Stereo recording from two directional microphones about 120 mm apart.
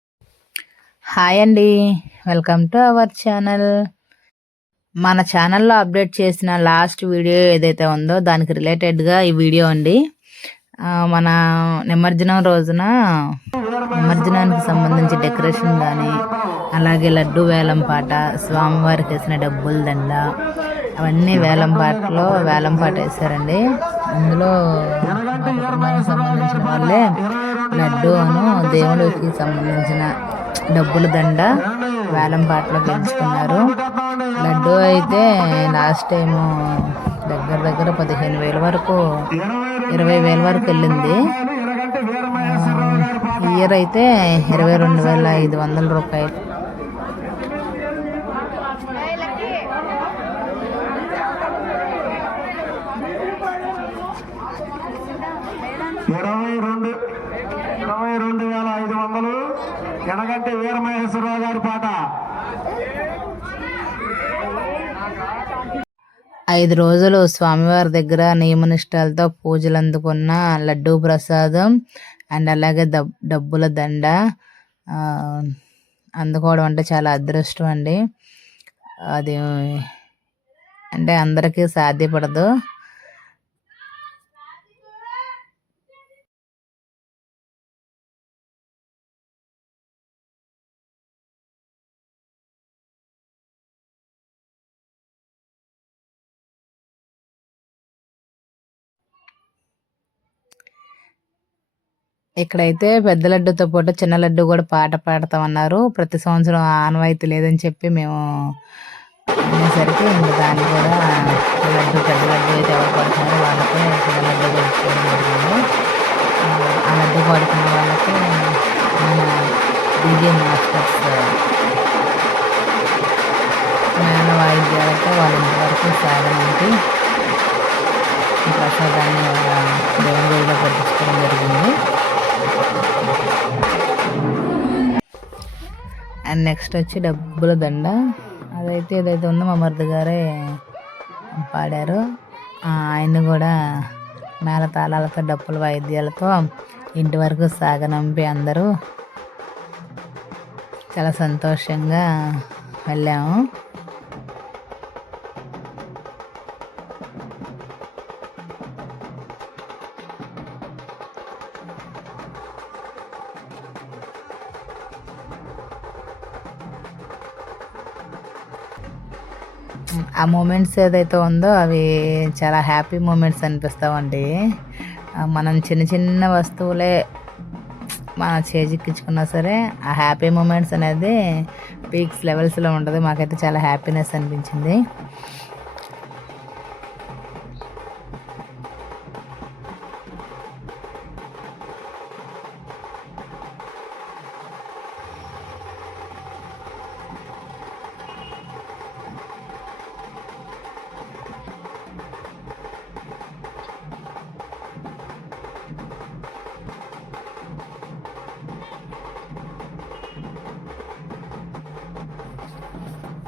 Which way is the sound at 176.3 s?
15° left (ahead or behind).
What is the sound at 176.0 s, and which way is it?
Speech, centre (ahead or behind).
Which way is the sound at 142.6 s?
25° left (ahead or behind).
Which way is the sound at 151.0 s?
25° left (ahead or behind).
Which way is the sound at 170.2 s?
10° left (ahead or behind).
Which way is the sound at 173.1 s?
10° left (ahead or behind).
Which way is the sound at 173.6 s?
25° left (ahead or behind).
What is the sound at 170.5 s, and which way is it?
Speech, 20° left (ahead or behind).